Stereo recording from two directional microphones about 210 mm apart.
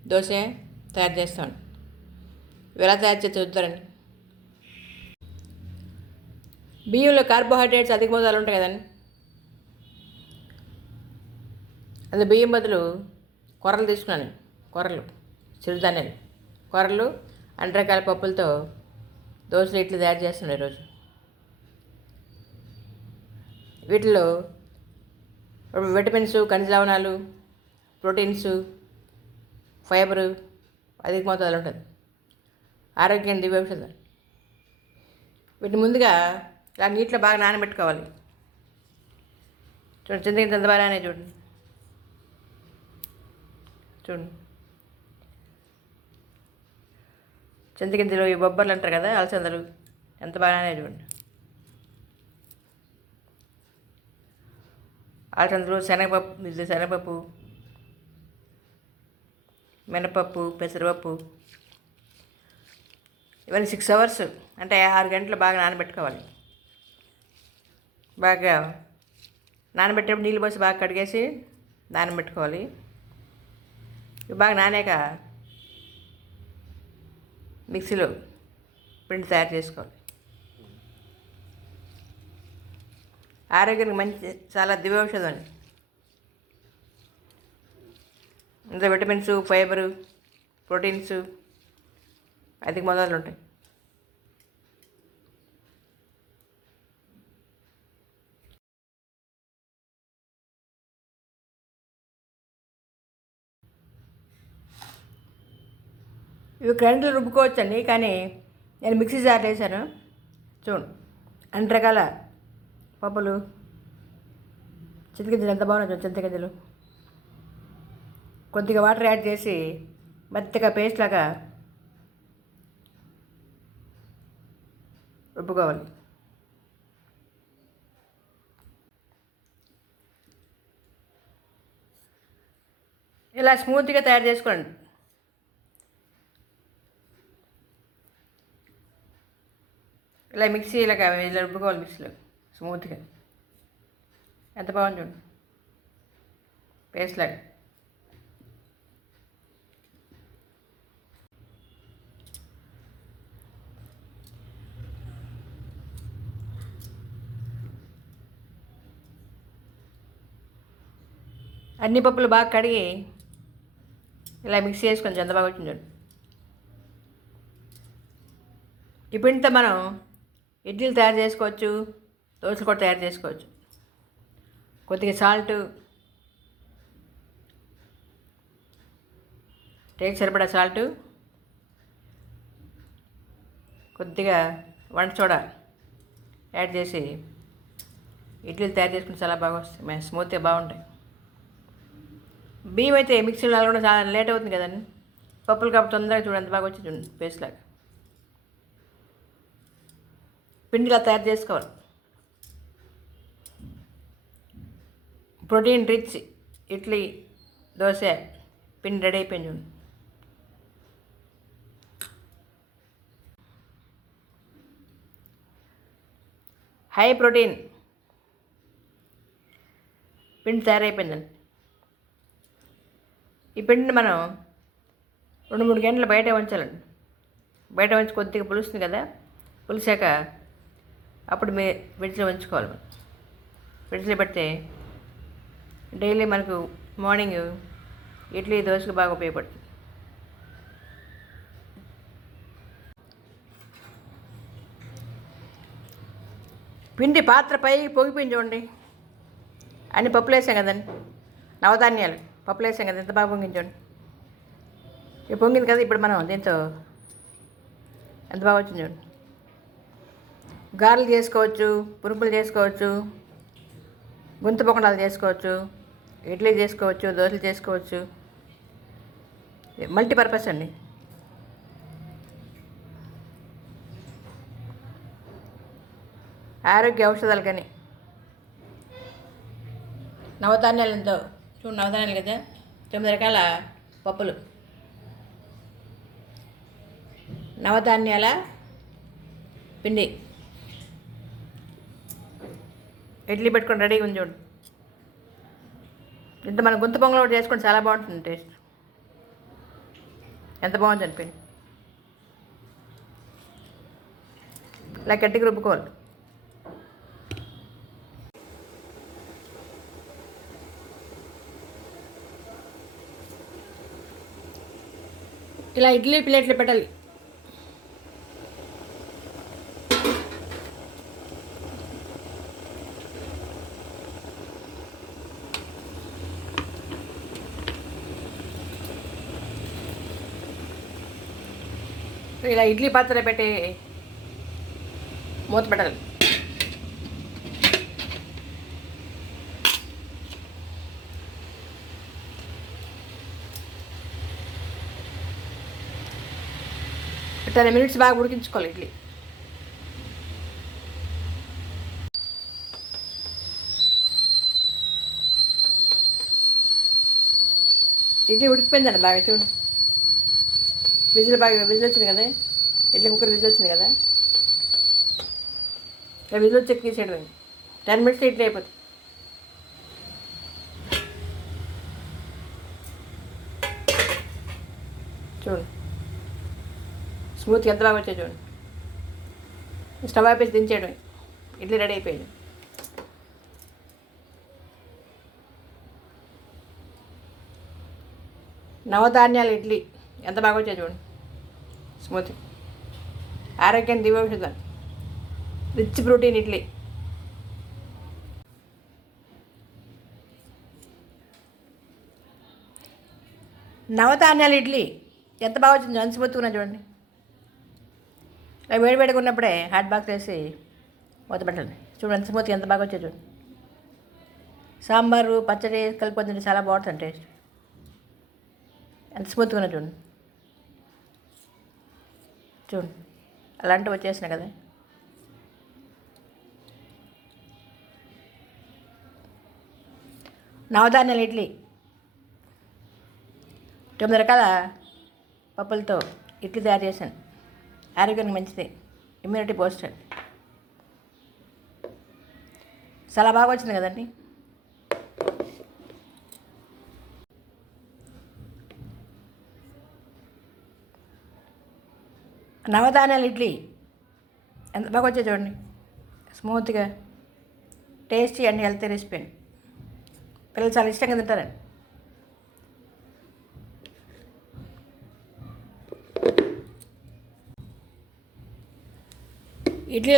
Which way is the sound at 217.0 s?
5° right (ahead or behind).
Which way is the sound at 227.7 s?
5° right (ahead or behind).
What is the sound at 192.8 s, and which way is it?
Speech, 10° right (ahead or behind).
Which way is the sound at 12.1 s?
20° right (ahead or behind).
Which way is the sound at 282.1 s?
25° right (ahead or behind).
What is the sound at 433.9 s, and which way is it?
A woman's voice, 5° right (ahead or behind).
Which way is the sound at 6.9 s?
15° right (ahead or behind).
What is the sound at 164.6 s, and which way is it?
A woman's voice, 10° right (ahead or behind).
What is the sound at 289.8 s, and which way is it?
A woman's voice, 20° right (ahead or behind).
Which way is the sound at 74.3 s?
15° right (ahead or behind).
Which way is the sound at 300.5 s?
15° right (ahead or behind).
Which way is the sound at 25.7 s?
15° right (ahead or behind).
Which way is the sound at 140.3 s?
10° right (ahead or behind).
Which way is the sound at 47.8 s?
10° right (ahead or behind).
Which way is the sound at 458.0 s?
10° right (ahead or behind).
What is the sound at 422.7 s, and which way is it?
A woman's voice, 10° right (ahead or behind).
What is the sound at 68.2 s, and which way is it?
A woman's voice, 15° right (ahead or behind).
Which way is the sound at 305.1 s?
15° right (ahead or behind).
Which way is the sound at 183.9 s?
10° right (ahead or behind).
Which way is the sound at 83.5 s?
15° right (ahead or behind).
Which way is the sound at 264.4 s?
15° right (ahead or behind).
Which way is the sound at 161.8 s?
10° right (ahead or behind).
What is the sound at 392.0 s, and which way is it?
Speech, centre (ahead or behind).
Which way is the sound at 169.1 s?
10° right (ahead or behind).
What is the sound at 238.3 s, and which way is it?
Speech, 5° right (ahead or behind).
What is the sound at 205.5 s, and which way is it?
Speech, 10° right (ahead or behind).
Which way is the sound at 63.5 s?
15° right (ahead or behind).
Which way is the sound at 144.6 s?
10° right (ahead or behind).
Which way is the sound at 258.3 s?
15° right (ahead or behind).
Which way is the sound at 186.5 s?
10° right (ahead or behind).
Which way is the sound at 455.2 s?
10° right (ahead or behind).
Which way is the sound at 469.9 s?
Centre (ahead or behind).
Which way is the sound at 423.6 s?
10° right (ahead or behind).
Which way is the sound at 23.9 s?
20° right (ahead or behind).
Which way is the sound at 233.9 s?
5° right (ahead or behind).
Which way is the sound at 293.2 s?
10° right (ahead or behind).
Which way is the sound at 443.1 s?
5° right (ahead or behind).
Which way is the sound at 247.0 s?
15° right (ahead or behind).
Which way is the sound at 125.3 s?
15° right (ahead or behind).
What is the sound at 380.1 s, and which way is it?
Speech, 5° left (ahead or behind).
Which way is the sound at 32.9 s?
20° right (ahead or behind).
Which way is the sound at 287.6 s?
25° right (ahead or behind).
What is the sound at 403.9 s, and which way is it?
A woman's voice, 10° right (ahead or behind).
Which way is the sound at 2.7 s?
20° right (ahead or behind).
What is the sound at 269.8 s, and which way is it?
Speech, 15° right (ahead or behind).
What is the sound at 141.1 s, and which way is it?
A woman's voice, 10° right (ahead or behind).